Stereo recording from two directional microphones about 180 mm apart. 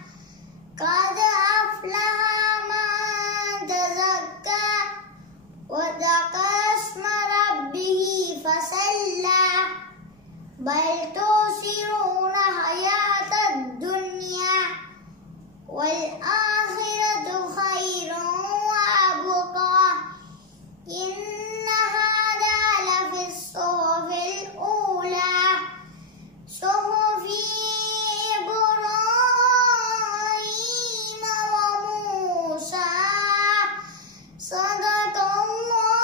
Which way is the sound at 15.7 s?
20° right (ahead or behind).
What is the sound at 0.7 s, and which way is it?
Child singing, 20° right (ahead or behind).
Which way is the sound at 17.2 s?
20° right (ahead or behind).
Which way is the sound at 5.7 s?
20° right (ahead or behind).